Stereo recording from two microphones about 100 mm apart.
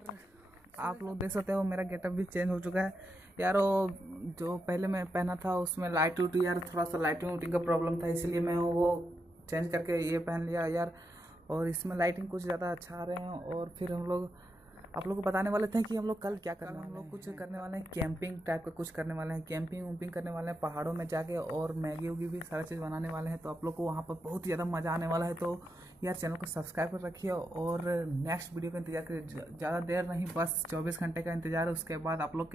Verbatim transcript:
आप लोग देख सकते हो मेरा गेटअप भी चेंज हो चुका है यारो। जो पहले मैं पहना था उसमें लाइट उटी यार थोड़ा सा लाइटिंग उटिंग का प्रॉब्लम था, इसलिए मैं वो चेंज करके ये पहन लिया यार। और इसमें लाइटिंग कुछ ज़्यादा अच्छा आ रहे हैं। और फिर हम लोग आप लोग को बताने वाले थे कि हम लोग कल क्या करने वाले हैं। हम लोग कुछ करने वाले हैं, कैंपिंग टाइप का कुछ करने वाले हैं, कैंपिंग वैम्पिंग करने वाले हैं पहाड़ों में जाके, और मैगी वगी भी सारा चीज़ बनाने वाले हैं। तो आप लोग को वहाँ पर बहुत ज़्यादा मज़ा आने वाला है। तो यार चैनल को सब्सक्राइब कर रखिए और नेक्स्ट वीडियो का इंतजार करिए। ज़्यादा देर नहीं, बस चौबीस घंटे का इंतजार है, उसके बाद आप लोग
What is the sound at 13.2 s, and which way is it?
Speech, 70° right (ahead or behind).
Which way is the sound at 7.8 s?
25° right (ahead or behind).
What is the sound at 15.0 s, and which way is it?
Speech, 30° right (ahead or behind).